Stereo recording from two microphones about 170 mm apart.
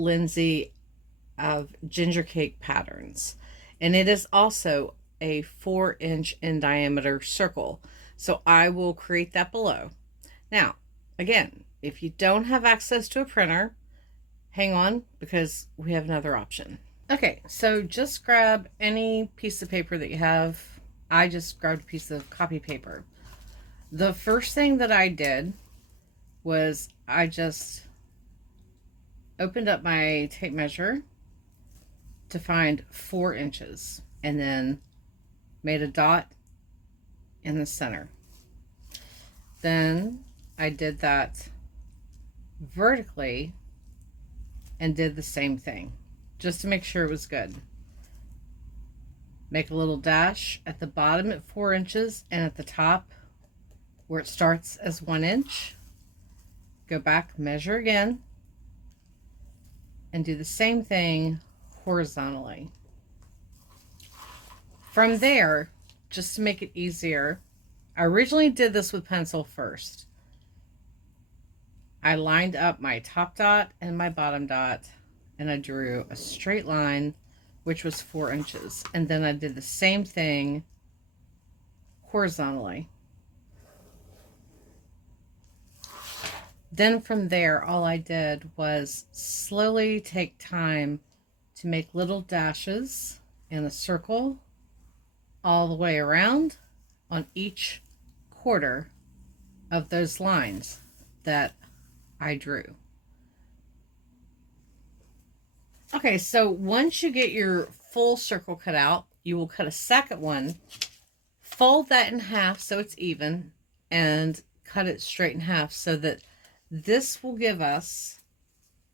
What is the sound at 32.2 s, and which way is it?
Speech, 60° right (ahead or behind).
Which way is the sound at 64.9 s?
60° right (ahead or behind).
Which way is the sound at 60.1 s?
55° right (ahead or behind).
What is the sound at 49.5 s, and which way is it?
Speech, 60° right (ahead or behind).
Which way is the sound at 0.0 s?
50° right (ahead or behind).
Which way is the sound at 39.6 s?
60° right (ahead or behind).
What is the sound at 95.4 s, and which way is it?
Speech, 60° right (ahead or behind).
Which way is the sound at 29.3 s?
60° right (ahead or behind).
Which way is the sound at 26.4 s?
60° right (ahead or behind).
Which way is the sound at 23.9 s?
65° right (ahead or behind).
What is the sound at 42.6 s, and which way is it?
Speech, 60° right (ahead or behind).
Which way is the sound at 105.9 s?
55° right (ahead or behind).